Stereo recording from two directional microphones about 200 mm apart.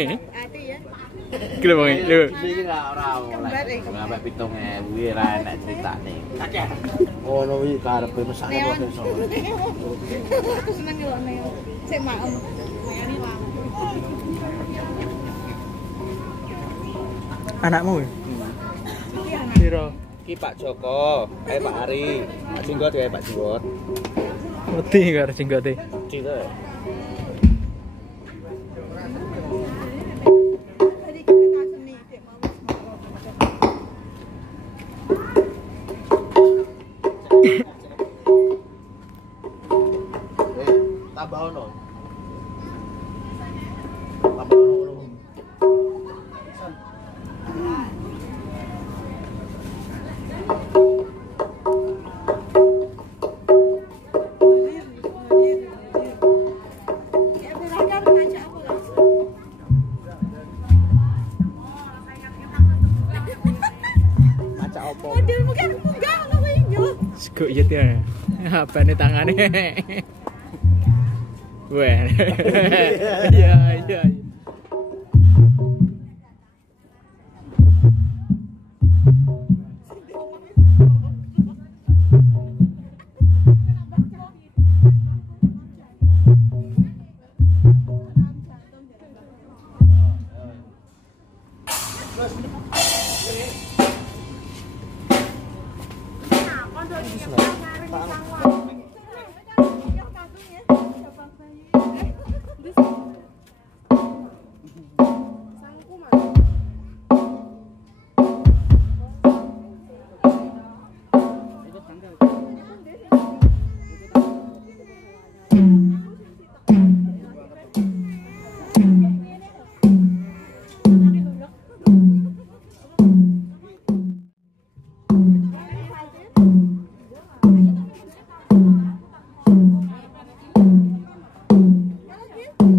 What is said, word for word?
Kira bang, lu. Ini kita orang lah. Nggak pitungnya, gue lah nak cerita nih. Oh, no, ini karena pemesan apa besok. Aku senang juga nih. Saya mau. Anakmu? Siro. Ki Pak Joko, eh Pak Ari, Pak Jenggot ya Pak Jenggot. Ngerti nggak ada Jenggotnya? Cita. Tambah ono. Tambah ono. Modelmu kan munggah ngono yo. Sekuk ya dia. Apa nih tangannya? Wah. Iya, iya.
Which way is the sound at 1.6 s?
5° left (ahead or behind).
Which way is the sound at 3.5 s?
50° left (ahead or behind).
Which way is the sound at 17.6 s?
15° left (ahead or behind).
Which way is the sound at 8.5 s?
50° left (ahead or behind).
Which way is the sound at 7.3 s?
15° right (ahead or behind).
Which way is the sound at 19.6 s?
5° left (ahead or behind).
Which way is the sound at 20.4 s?
30° left (ahead or behind).